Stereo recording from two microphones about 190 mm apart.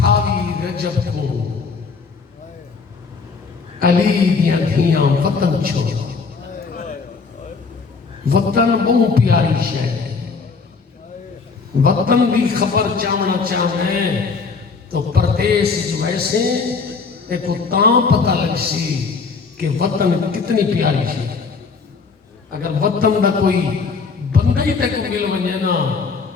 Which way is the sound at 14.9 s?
55° right (ahead or behind).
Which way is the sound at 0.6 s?
55° right (ahead or behind).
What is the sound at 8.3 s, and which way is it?
A man's voice, 50° right (ahead or behind).